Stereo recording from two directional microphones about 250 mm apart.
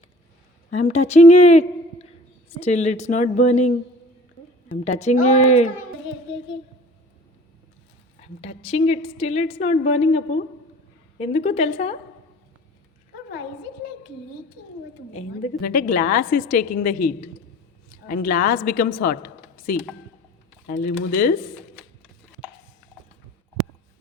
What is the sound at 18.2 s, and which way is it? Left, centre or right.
A woman's voice, left.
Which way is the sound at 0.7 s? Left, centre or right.
Left.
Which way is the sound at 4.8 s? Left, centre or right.
Left.